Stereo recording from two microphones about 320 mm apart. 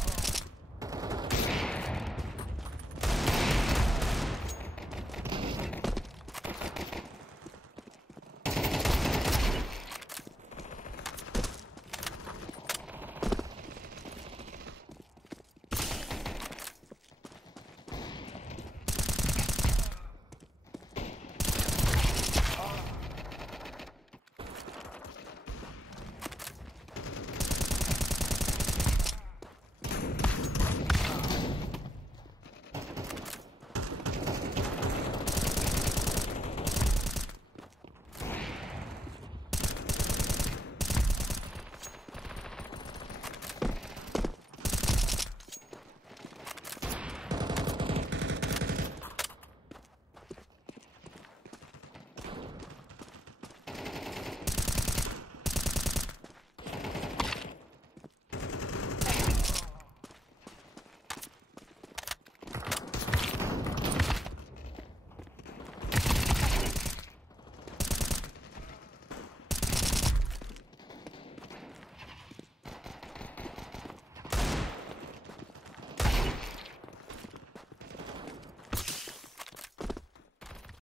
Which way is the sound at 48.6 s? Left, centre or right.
Right.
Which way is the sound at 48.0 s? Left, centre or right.
Right.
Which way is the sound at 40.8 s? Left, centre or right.
Centre.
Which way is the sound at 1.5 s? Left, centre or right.
Centre.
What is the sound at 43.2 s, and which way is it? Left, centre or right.
Fusillade, centre.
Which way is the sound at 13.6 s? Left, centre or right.
Right.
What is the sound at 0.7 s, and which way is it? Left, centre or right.
Fusillade, centre.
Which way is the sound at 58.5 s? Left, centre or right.
Left.